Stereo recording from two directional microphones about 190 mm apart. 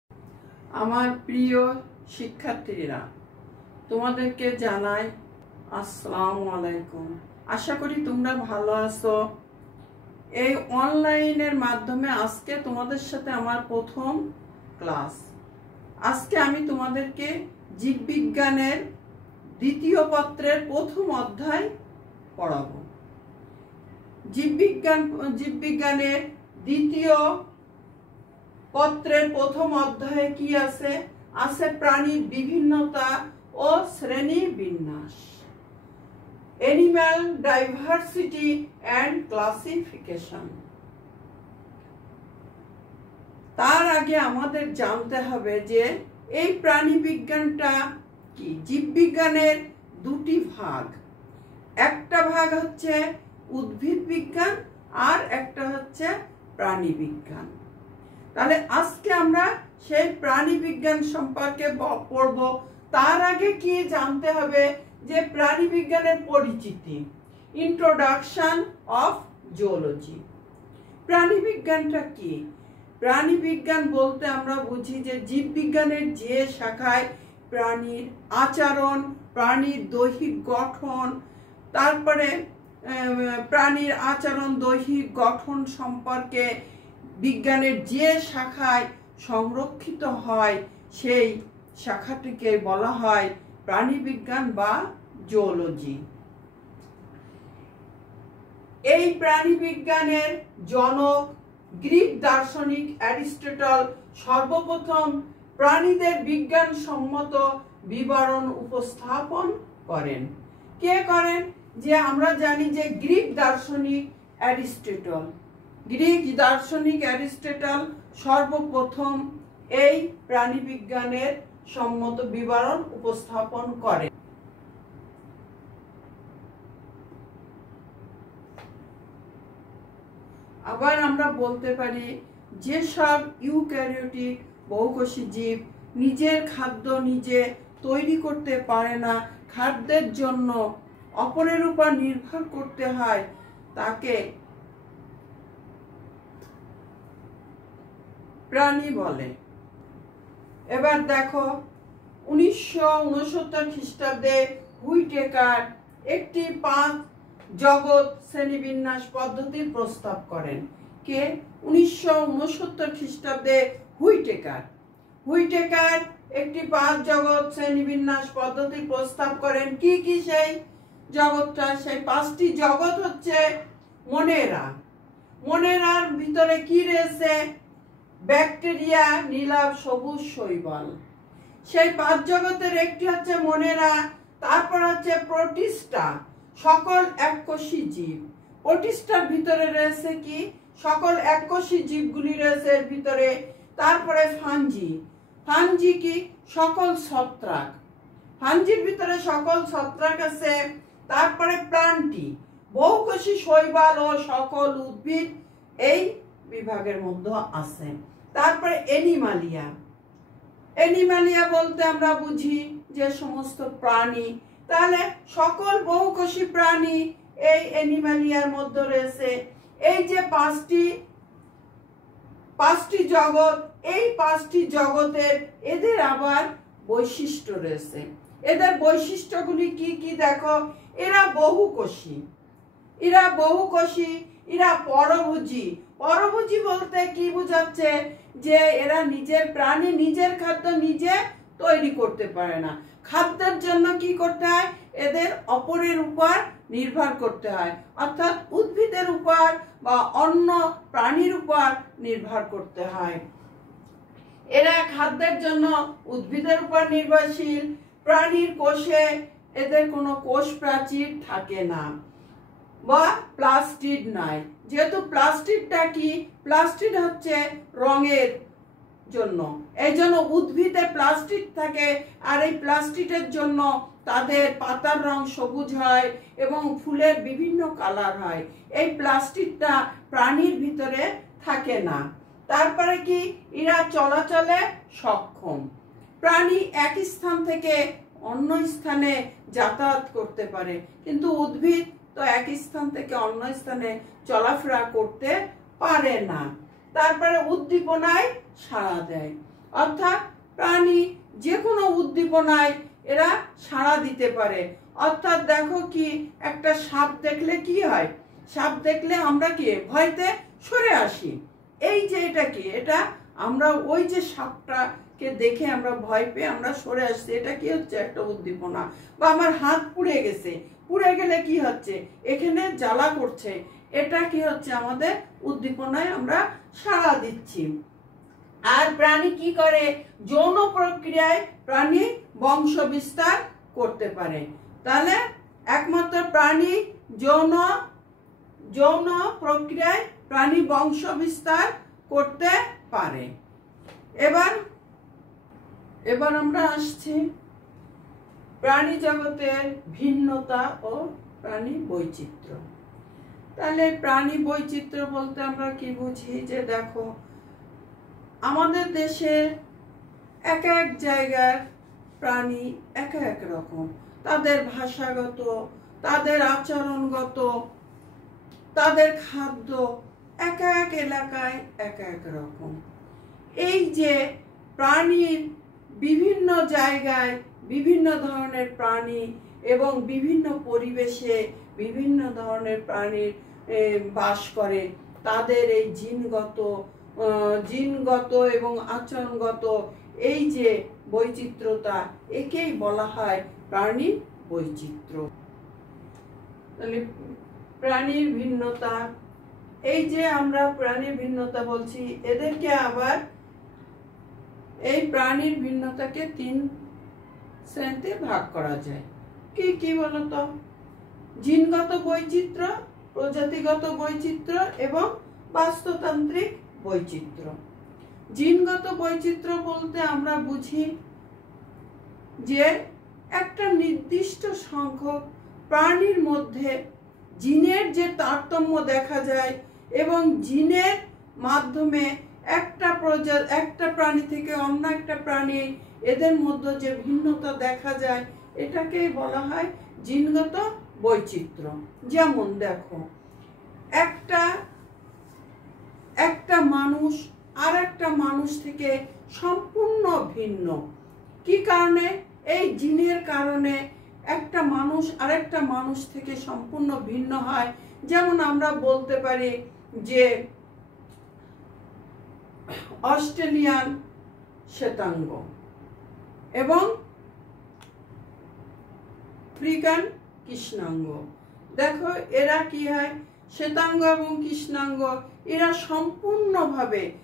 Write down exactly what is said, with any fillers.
আমার প্রিয় শিক্ষার্থীরা, তোমাদেরকে জানাই আসসালামু আলাইকুম। আশা করি তোমরা ভালো আছো। এই অনলাইনের মাধ্যমে আজকে তোমাদের সাথে আমার প্রথম ক্লাস। আজকে আমি তোমাদেরকে জীববিজ্ঞানের দ্বিতীয় পত্রের প্রথম অধ্যায় পড়াবো। জীববিজ্ঞান জীববিজ্ঞানের দ্বিতীয় পত্রের প্রথম অধ্যায়ে কি আছে? আছে প্রাণীর বিভিন্নতা ও শ্রেণী বিন্যাস, এনিম্যাল ডাইভার্সিটি অ্যান্ড ক্লাসিফিকেশন। তার আগে আমাদের জানতে হবে যে এই প্রাণী বিজ্ঞানটা কি। জীববিজ্ঞানের দুটি ভাগ, একটা ভাগ হচ্ছে উদ্ভিদ বিজ্ঞান আর একটা হচ্ছে প্রাণী বিজ্ঞান। তাহলে আজকে আমরা সেই প্রাণী বিজ্ঞান সম্পর্কে পড়ব। তার আগে কি জানতে হবে যে প্রাণী বিজ্ঞানের পরিচিতি, ইন্ট্রোডাকশন অফ জুওলজি। প্রাণী বিজ্ঞানটা কি? প্রাণী বিজ্ঞান বলতে আমরা বুঝি যে জীববিজ্ঞানের যে শাখায় প্রাণীর আচরণ, প্রাণীর দৈহিক গঠন, তারপরে প্রাণীর আচরণ দৈহিক গঠন সম্পর্কে বিজ্ঞানের যে শাখায় সংরক্ষিত হয় সেই শাখাটিকে বলা হয় প্রাণী বিজ্ঞান বা জুওলজি। এই প্রাণী বিজ্ঞানের জনক গ্রিক দার্শনিক অ্যারিস্টটল সর্বপ্রথম প্রাণীদের বিজ্ঞানসম্মত বিবরণ উপস্থাপন করেন। কে করেন? যে আমরা জানি যে গ্রিক দার্শনিক অ্যারিস্টটল গ্রিক দার্শনিক অ্যারিস্টটল সর্বপ্রথম এই প্রাণী বিজ্ঞানের সম্মত বিবরণ উপস্থাপন করে। আবার আমরা বলতে পারি যেসব ইউক্যারিওটিক বহুকোষী জীব নিজের খাদ্য নিজে তৈরি করতে পারে না, খাদ্যের জন্য অপরের উপর নির্ভর করতে হয়, তাকে প্রাণী বলে। এবার দেখো, উনিশশো উনসত্তর খ্রিস্টাব্দে হুইটেকার একটি পাঁচ জগৎ শ্রেণীবিন্যাস পদ্ধতির প্রস্তাব করেন। কে? উনিশশো উনসত্তর খ্রিস্টাব্দে হুইটেকার হুইটেকার একটি পাঁচ জগৎ শ্রেণীবিন্যাস পদ্ধতির প্রস্তাব করেন। কি কি সেই জগৎটা? সেই পাঁচটি জগৎ হচ্ছে মনেরা। মনেরার ভিতরে কি রয়েছে? ব্যাকটেরিয়া, নীলাভ, সবুজ, শৈবাল। সেই পাঁচ জগতের একটি হচ্ছে মনেরা। তারপর হচ্ছে প্রোটিস্টা, সকল এককোষী জীব। প্রোটিস্টার ভিতরে রয়েছে কি? সকল এককোষী জীবগুলি রয়েছে এর ভিতরে। তারপরে ফাঞ্জি। ফাঞ্জি কি? সকল ছত্রাক। ফাঞ্জির ভিতরে সকল ছত্রাক আছে। তারপরে প্লান্টি, বহুকোষী শৈবাল ও সকল উদ্ভিদ এই বিভাগের মধ্যে আছে। তারপরে এনিমালিয়া। এনিমালিয়া বলতে আমরা বুঝি যে সমস্ত প্রাণী। তাহলে সকল বহুকোষী প্রাণী এই এনিমালিয়ার মধ্যে রয়েছে। এই যে পাঁচটি পাঁচটি জগৎ, এই পাঁচটি জগতের এদের আবার বৈশিষ্ট্য রয়েছে। এদের বৈশিষ্ট্যগুলি কি কি? দেখো, এরা বহুকোষী এরা বহুকোষী এরা পরভোজী। পরভোজী বলতে কি বোঝাচ্ছে? যে এরা নিজের প্রাণী নিজের খাদ্য নিজে তৈরি করতে পারে না, খাদ্যের জন্য কি করতে হয়? এদের অপরের উপর নির্ভর করতে হয়, অর্থাৎ উদ্ভিদের উপর বা অন্য প্রাণীর উপর নির্ভর করতে হয়। এরা খাদ্যের জন্য উদ্ভিদের উপর নির্ভরশীল। প্রাণীর কোষে এদের কোনো কোষ প্রাচীর থাকে না বা প্লাস্টিড নয়। যেহেতু প্লাস্টিডটা কি, প্লাস্টিড হচ্ছে রঙের জন্য, এই জন্য উদ্ভিদে প্লাস্টিড থাকে। আর এই প্লাস্টিডের জন্য তাদের পাতার রং সবুজ হয় এবং ফুলের বিভিন্ন কালার হয়। এই প্লাস্টিডটা প্রাণীর ভিতরে থাকে না। তারপরে কি, এরা চলাচলে সক্ষম। প্রাণী এক স্থান থেকে অন্য স্থানে যাতায়াত করতে পারে, কিন্তু উদ্ভিদ তো এক স্থান থেকে অন্য স্থানে চলাফেরা করতে পারে না। তারপরে উদ্দীপনায় সাড়া দেয়, অর্থাৎ প্রাণী যে কোনো উদ্দীপনায় এরা সাড়া দিতে পারে। অর্থাৎ দেখো কি, একটা সাপ দেখলে কি হয়, সাপ দেখলে আমরা কি ভয়তে সরে আসি। এই যে এটা কি, এটা আমরা ওই যে সাপটাকে দেখে আমরা ভয় পেয়ে আমরা সরে আসছি, এটা কি হচ্ছে একটা উদ্দীপনা। বা আমার হাত পুড়ে গেছে, পুড়ে গেলে কি হচ্ছে, এখানে জ্বালা করছে, এটা কি হচ্ছে আমাদের উদ্দীপনায় আমরা সাড়া দিচ্ছি। আর প্রাণী কি করে, যৌন প্রক্রিয়ায় প্রাণী বংশ বিস্তার করতে পারে। তাহলে একমাত্র প্রাণী যৌন যৌন প্রক্রিয়ায় প্রাণী বংশ বিস্তার করতে পারে। এবার এবার আমরা আসছি প্রাণী জগতের ভিন্নতা ও প্রাণী বৈচিত্র্য। তাহলে প্রাণী বৈচিত্র্য বলতে আমরা কি বুঝি, যে দেখো আমাদের দেশে এক এক জায়গার প্রাণী এক এক রকম, তাদের ভাষাগত, তাদের আচরণগত, তাদের খাদ্য এক এক এলাকায় এক এক রকম। এই যে প্রাণীর বিভিন্ন জায়গায় বিভিন্ন ধরনের প্রাণী এবং বিভিন্ন পরিবেশে বিভিন্ন ধরনের প্রাণীর বাস করে, তাদের এই জিনগত জিনগত এবং আচরণগত এই যে বৈচিত্র্যতা, একেই বলা হয় প্রাণী বৈচিত্র্য। তাহলে প্রাণীর ভিন্নতা, এই যে আমরা প্রাণীর ভিন্নতা বলছি, এদেরকে আবার এই প্রাণীর ভিন্নতাকে তিন শ্রেণীতে ভাগ করা যায়। কি কি বলতো, জিনগত বৈচিত্র্য, প্রজাতিগত বৈচিত্র্য এবং বাস্তুতান্ত্রিক বৈচিত্র্য। জিনগত বৈচিত্র্য বলতে আমরা বুঝি যে একটা নির্দিষ্ট সংখ্যক প্রাণীর মধ্যে জিনের যে তারতম্য দেখা যায় এবং জিনের মাধ্যমে একটা প্রজা একটা প্রাণী থেকে অন্য একটা প্রাণী এদের মধ্যে যে ভিন্নতা দেখা যায়, এটাকেই বলা হয় জিনগত বৈচিত্র্য। যেমন দেখো, একটা একটা মানুষ আর একটা মানুষ থেকে সম্পূর্ণ ভিন্ন। কি কারণে? এই জিনের কারণে একটা মানুষ আরেকটা মানুষ থেকে সম্পূর্ণ ভিন্ন হয়। যেমন আমরা বলতে পারি যে অস্ট্রেলিয়ান শ্বেতাঙ্গ এবং আফ্রিকান কৃষ্ণাঙ্গ। দেখো এরা কি হয়, শ্বেতাঙ্গ এবং কৃষ্ণাঙ্গ এরা সম্পূর্ণভাবে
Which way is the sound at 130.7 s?
15° left (ahead or behind).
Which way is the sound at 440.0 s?
15° left (ahead or behind).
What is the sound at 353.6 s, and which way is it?
A woman's voice, 15° left (ahead or behind).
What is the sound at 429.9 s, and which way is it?
Speech, 15° left (ahead or behind).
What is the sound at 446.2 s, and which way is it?
A woman's voice, 15° left (ahead or behind).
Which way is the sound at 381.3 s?
15° left (ahead or behind).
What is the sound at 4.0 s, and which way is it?
Speech, 10° left (ahead or behind).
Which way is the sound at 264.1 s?
15° left (ahead or behind).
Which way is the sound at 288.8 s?
15° left (ahead or behind).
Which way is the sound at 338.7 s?
10° left (ahead or behind).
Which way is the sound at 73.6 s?
15° left (ahead or behind).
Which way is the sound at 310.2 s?
15° left (ahead or behind).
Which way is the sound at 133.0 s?
10° left (ahead or behind).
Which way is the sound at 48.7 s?
15° left (ahead or behind).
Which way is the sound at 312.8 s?
15° left (ahead or behind).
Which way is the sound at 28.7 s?
10° left (ahead or behind).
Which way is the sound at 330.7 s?
10° left (ahead or behind).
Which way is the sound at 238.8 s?
15° left (ahead or behind).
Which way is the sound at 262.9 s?
10° left (ahead or behind).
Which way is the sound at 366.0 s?
15° left (ahead or behind).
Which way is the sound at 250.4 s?
15° left (ahead or behind).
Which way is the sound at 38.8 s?
10° left (ahead or behind).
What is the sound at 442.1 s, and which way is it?
Speech, 15° left (ahead or behind).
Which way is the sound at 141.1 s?
10° left (ahead or behind).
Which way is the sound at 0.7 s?
15° left (ahead or behind).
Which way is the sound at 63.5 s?
10° left (ahead or behind).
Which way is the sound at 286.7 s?
15° left (ahead or behind).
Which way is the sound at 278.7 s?
15° left (ahead or behind).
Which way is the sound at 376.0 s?
15° left (ahead or behind).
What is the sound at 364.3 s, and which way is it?
Speech, 15° left (ahead or behind).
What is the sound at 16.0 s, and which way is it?
Speech, 15° left (ahead or behind).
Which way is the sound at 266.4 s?
15° left (ahead or behind).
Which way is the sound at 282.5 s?
10° left (ahead or behind).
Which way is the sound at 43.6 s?
15° left (ahead or behind).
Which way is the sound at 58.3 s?
10° left (ahead or behind).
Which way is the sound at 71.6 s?
15° left (ahead or behind).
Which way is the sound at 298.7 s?
15° left (ahead or behind).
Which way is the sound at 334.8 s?
15° left (ahead or behind).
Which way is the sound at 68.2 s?
15° left (ahead or behind).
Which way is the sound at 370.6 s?
15° left (ahead or behind).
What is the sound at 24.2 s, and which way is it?
A woman's voice, 15° left (ahead or behind).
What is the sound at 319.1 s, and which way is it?
A woman's voice, 15° left (ahead or behind).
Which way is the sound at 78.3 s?
15° left (ahead or behind).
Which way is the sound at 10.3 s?
15° left (ahead or behind).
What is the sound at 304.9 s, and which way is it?
A woman's voice, 15° left (ahead or behind).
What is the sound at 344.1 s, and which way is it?
A woman's voice, 15° left (ahead or behind).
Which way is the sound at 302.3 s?
15° left (ahead or behind).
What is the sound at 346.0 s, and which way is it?
A woman's voice, 15° left (ahead or behind).